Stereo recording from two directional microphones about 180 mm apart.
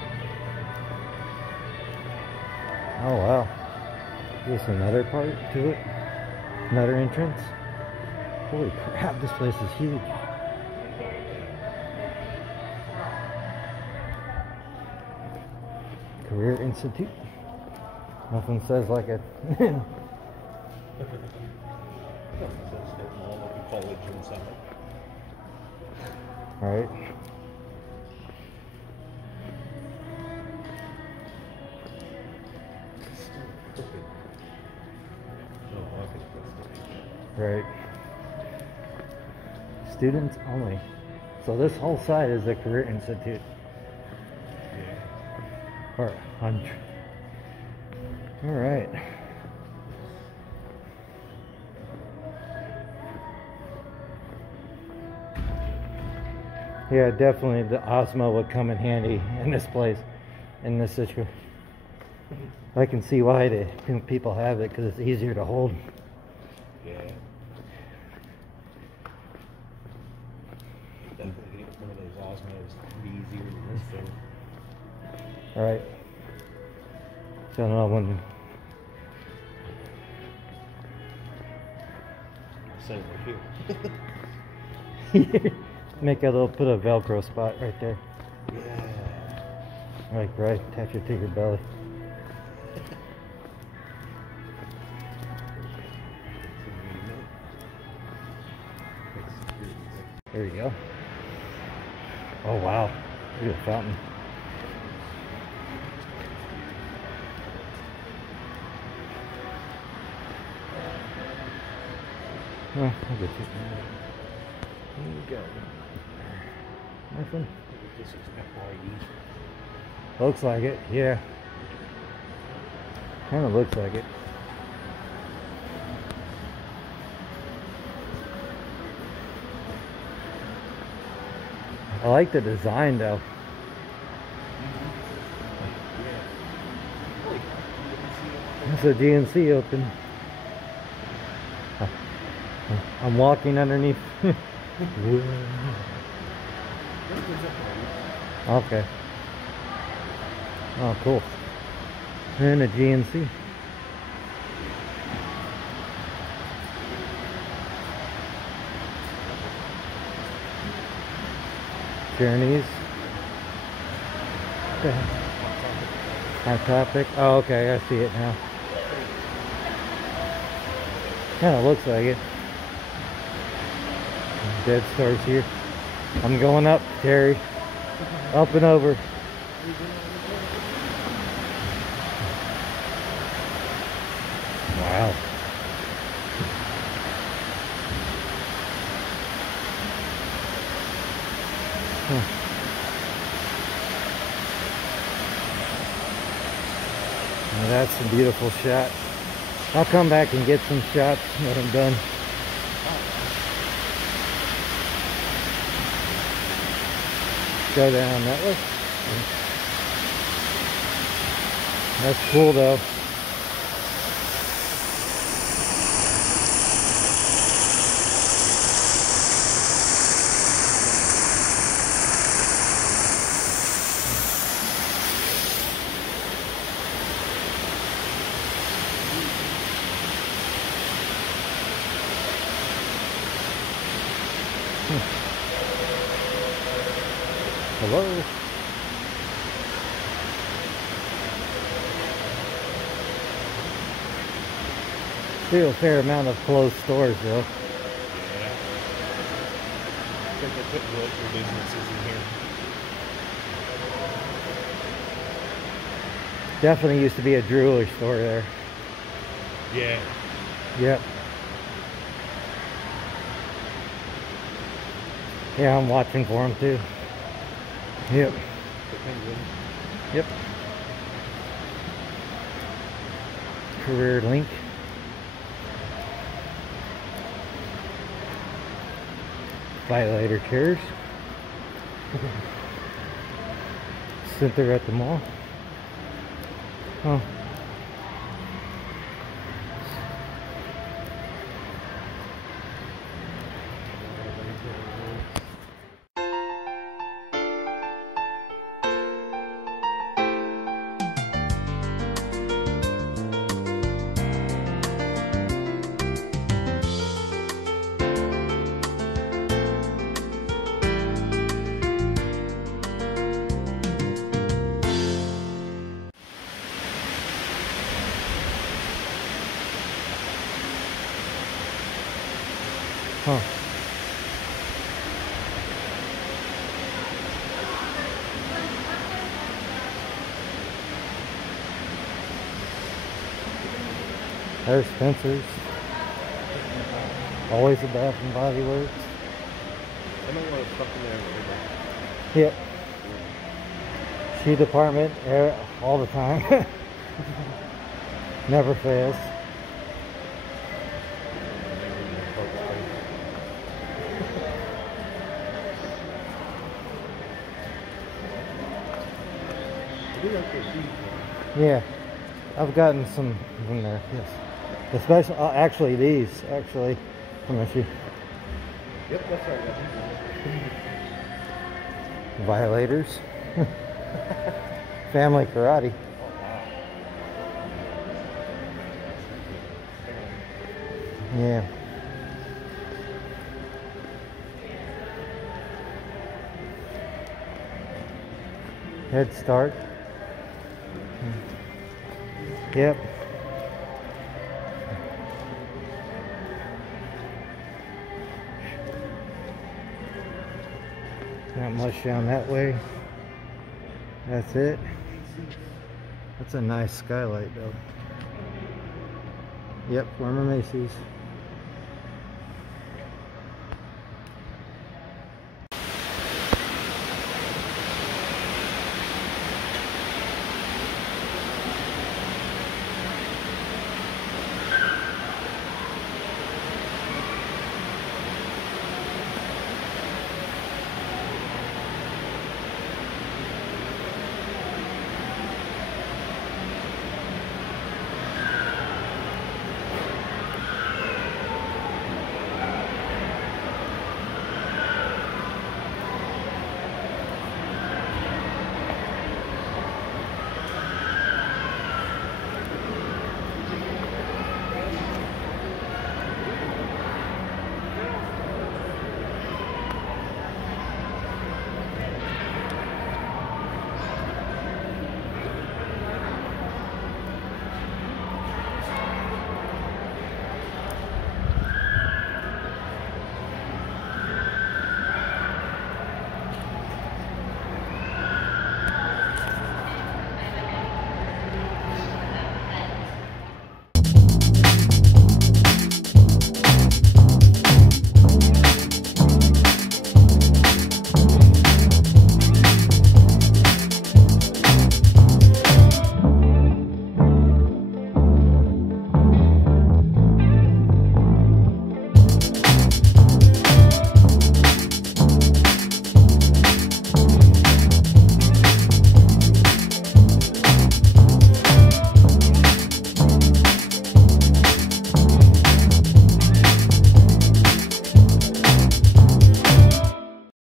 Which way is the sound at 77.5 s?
5° right (ahead or behind).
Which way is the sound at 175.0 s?
5° right (ahead or behind).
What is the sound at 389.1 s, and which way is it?
Speech, 5° left (ahead or behind).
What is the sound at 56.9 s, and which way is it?
Speech, centre (ahead or behind).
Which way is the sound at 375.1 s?
5° right (ahead or behind).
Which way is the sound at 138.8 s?
Centre (ahead or behind).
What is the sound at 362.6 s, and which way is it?
Speech, centre (ahead or behind).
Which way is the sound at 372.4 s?
Centre (ahead or behind).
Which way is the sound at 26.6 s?
5° right (ahead or behind).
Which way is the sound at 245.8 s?
10° right (ahead or behind).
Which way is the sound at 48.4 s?
5° left (ahead or behind).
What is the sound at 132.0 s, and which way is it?
Speech, centre (ahead or behind).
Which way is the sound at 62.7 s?
5° right (ahead or behind).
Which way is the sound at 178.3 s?
5° right (ahead or behind).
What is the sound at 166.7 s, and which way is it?
Speech, 5° right (ahead or behind).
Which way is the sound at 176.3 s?
10° right (ahead or behind).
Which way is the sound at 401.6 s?
10° right (ahead or behind).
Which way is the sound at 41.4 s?
15° right (ahead or behind).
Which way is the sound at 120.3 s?
10° right (ahead or behind).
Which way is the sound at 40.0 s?
5° left (ahead or behind).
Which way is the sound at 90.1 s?
5° right (ahead or behind).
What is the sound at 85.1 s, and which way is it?
Speech, 10° right (ahead or behind).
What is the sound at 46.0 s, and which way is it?
Speech, centre (ahead or behind).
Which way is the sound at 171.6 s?
Centre (ahead or behind).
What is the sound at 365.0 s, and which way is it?
Speech, 15° right (ahead or behind).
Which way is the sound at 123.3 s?
5° left (ahead or behind).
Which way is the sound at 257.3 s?
5° right (ahead or behind).